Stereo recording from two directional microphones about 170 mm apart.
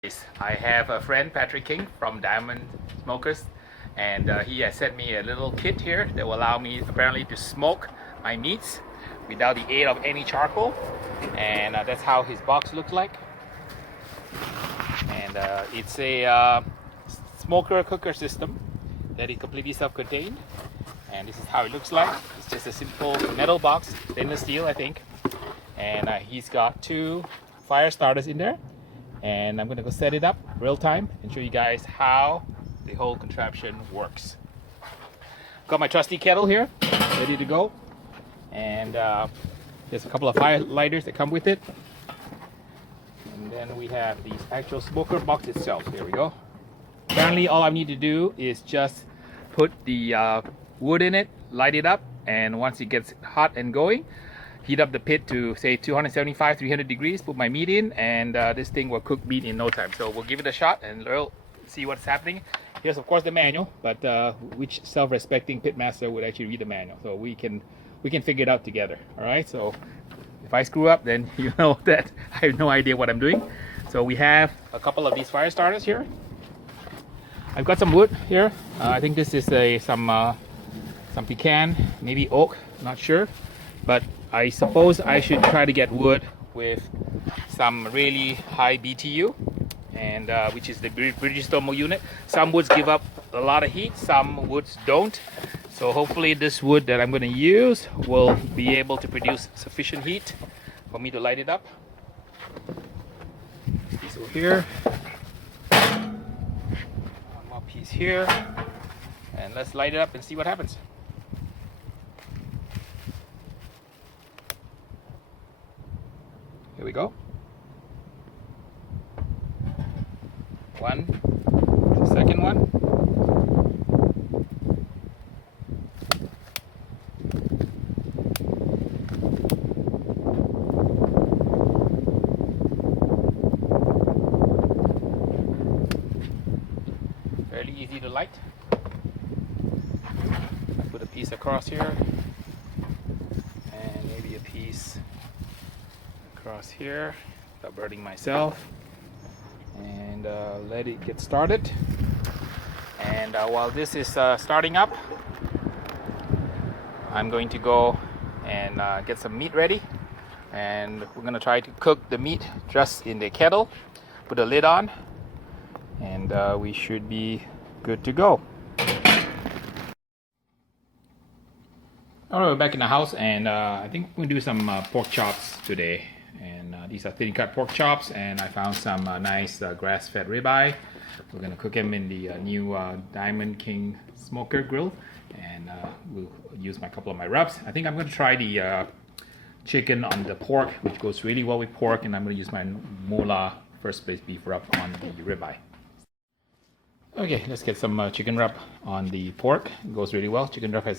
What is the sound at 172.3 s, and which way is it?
Speech, 25° left (ahead or behind).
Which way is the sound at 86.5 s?
30° right (ahead or behind).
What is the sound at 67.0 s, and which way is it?
Speech, 45° right (ahead or behind).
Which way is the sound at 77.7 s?
25° right (ahead or behind).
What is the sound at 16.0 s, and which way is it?
Speech, 10° right (ahead or behind).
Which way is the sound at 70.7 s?
15° left (ahead or behind).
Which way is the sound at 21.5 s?
30° right (ahead or behind).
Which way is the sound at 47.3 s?
25° right (ahead or behind).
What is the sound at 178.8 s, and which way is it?
Speech, 30° left (ahead or behind).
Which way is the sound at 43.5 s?
30° right (ahead or behind).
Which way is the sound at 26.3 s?
35° right (ahead or behind).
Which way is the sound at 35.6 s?
25° right (ahead or behind).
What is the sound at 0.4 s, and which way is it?
Speech, 15° left (ahead or behind).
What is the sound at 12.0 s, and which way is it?
Speech, 20° right (ahead or behind).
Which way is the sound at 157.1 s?
Centre (ahead or behind).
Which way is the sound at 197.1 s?
25° left (ahead or behind).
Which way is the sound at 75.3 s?
20° right (ahead or behind).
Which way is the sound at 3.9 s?
15° left (ahead or behind).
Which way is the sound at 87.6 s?
15° right (ahead or behind).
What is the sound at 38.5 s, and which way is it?
Speech, 25° right (ahead or behind).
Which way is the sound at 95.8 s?
Centre (ahead or behind).